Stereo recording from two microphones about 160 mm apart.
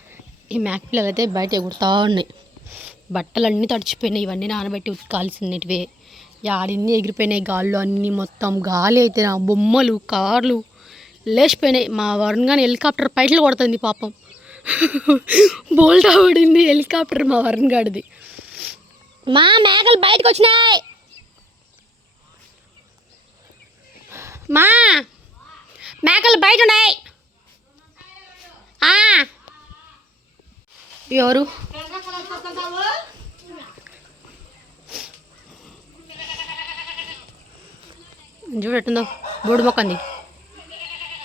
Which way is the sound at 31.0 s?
20° right (ahead or behind).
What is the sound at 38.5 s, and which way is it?
Speech, 10° right (ahead or behind).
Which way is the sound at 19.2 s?
30° right (ahead or behind).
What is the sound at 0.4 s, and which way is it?
A woman's voice, 5° right (ahead or behind).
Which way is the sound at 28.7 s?
5° right (ahead or behind).